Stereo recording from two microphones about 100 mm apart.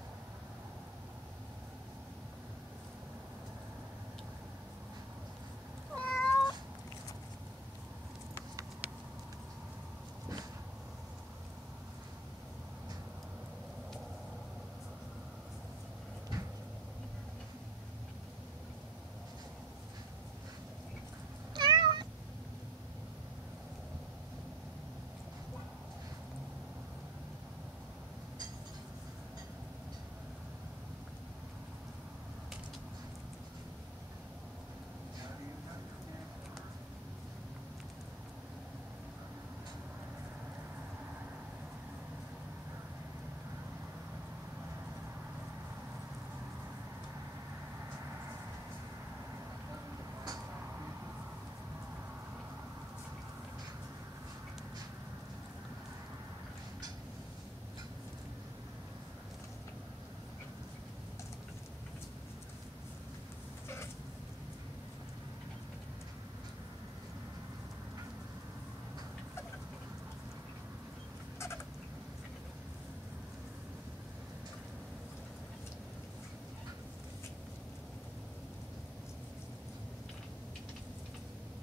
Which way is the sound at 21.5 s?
45° right (ahead or behind).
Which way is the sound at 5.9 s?
15° left (ahead or behind).